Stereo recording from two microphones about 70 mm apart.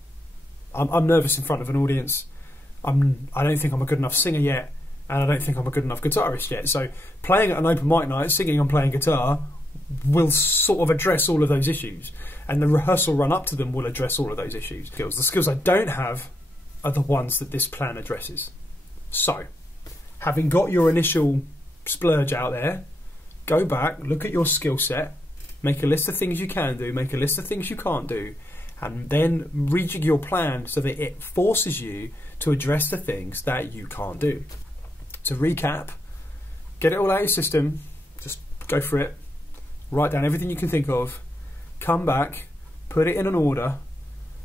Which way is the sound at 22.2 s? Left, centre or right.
Left.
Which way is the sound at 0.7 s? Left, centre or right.
Left.